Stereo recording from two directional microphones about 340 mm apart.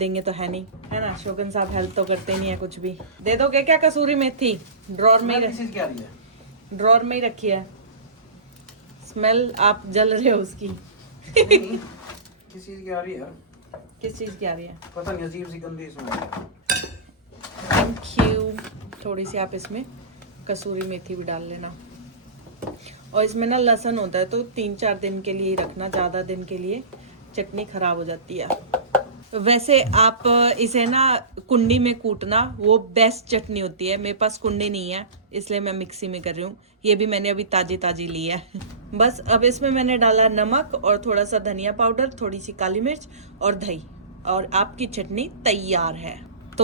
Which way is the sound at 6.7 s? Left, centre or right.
Centre.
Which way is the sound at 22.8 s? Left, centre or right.
Centre.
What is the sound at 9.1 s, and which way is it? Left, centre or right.
Speech, centre.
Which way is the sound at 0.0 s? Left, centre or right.
Centre.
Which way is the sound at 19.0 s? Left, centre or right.
Centre.